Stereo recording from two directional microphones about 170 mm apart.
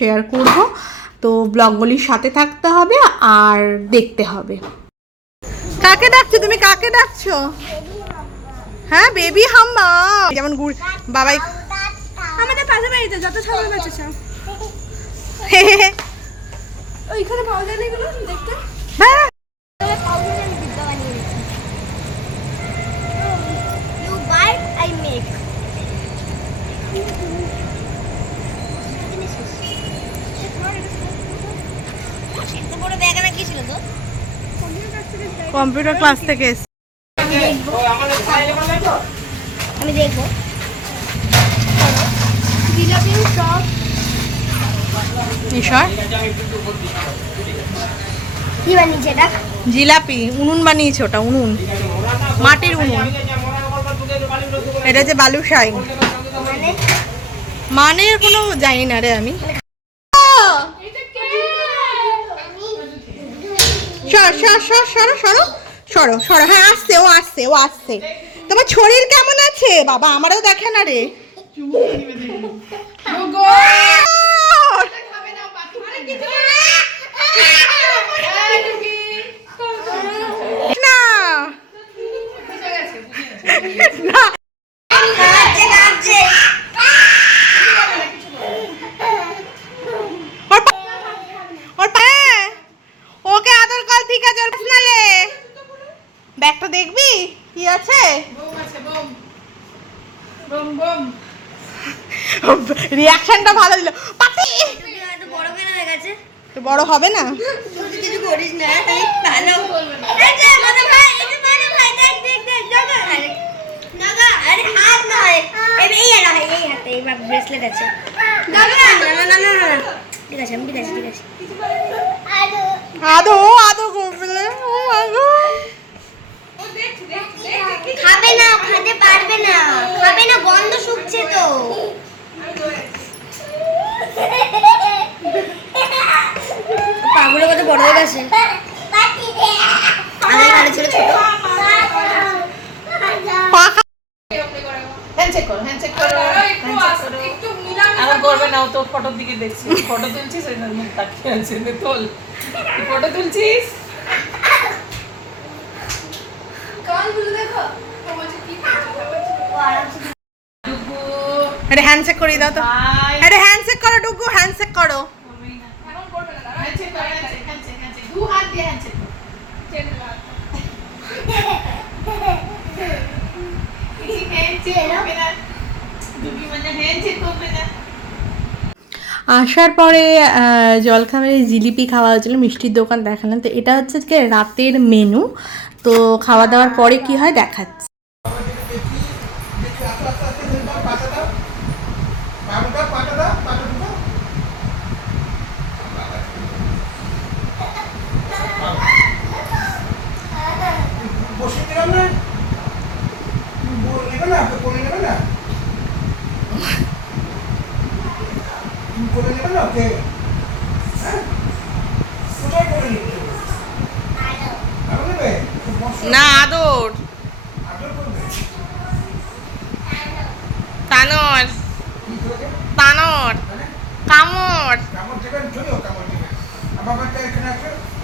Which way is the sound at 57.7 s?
Centre (ahead or behind).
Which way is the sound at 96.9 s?
20° right (ahead or behind).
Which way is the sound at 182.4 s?
30° right (ahead or behind).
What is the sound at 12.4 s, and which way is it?
A woman's voice, 70° left (ahead or behind).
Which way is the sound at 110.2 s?
90° left.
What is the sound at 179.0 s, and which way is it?
Speech, 40° right (ahead or behind).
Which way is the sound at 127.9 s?
60° left (ahead or behind).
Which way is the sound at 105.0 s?
75° left (ahead or behind).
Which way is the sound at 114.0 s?
90° left.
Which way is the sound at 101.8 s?
Centre (ahead or behind).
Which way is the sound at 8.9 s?
5° right (ahead or behind).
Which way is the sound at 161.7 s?
5° left (ahead or behind).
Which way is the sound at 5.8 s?
5° right (ahead or behind).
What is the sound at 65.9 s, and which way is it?
Speech, 90° left.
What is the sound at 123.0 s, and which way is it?
A child's voice, 5° left (ahead or behind).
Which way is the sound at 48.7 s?
70° left (ahead or behind).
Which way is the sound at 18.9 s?
10° right (ahead or behind).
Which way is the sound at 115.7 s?
80° left.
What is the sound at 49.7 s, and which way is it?
A woman's voice, centre (ahead or behind).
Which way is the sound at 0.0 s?
20° right (ahead or behind).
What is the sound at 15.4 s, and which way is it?
Goat, centre (ahead or behind).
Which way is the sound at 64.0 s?
50° left (ahead or behind).